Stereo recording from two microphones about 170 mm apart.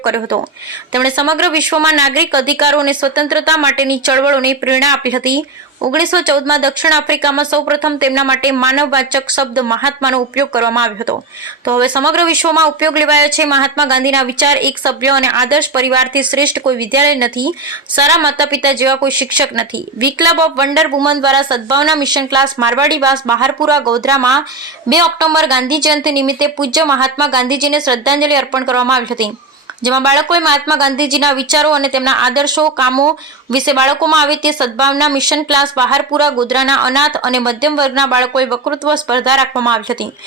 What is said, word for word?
કર્યો હતો। તેમણે સમગ્ર વિશ્વમાં નાગરિક અધિકારો અને સ્વતંત્રતા માટેની ચળવળોને પ્રેરણા આપી હતી। ઓગણીસો ચૌદમાં દક્ષિણ આફ્રિકામાં સૌપ્રથમ તેમના માટે માનવવાચક શબ્દ મહાત્માનો ઉપયોગ કરવામાં આવ્યો હતો, તો હવે સમગ્ર વિશ્વમાં ઉપયોગ લેવાયો છે। મહાત્મા ગાંધીના વિચાર એક સભ્ય અને આદર્શ પરિવારથી શ્રેષ્ઠ કોઈ વિદ્યાલય નથી, સારા માતા પિતા જેવા કોઈ શિક્ષક નથી। વી ક્લબ ઓફ વન્ડર વુમન દ્વારા સદભાવના મિશન ક્લાસ મારવાડીવાસ બહારપુરા ગોધરામાં બે ઓક્ટોબર ગાંધી જયંતિ નિમિત્તે પૂજ્ય મહાત્મા ગાંધીજીને શ્રદ્ધાંજલિ અર્પણ કરવામાં આવી હતી, જેમાં બાળકોએ મહાત્મા ગાંધીજીના વિચારો અને તેમના આદર્શો કામો વિશે બાળકોમાં આવે તે સદભાવના મિશન ક્લાસ બહારપુરા ગોધરાના અનાથ અને મધ્યમ વર્ગના બાળકોએ વક્તૃત્વ સ્પર્ધા રાખવામાં આવી હતી।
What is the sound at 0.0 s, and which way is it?
Speech, 20° right (ahead or behind).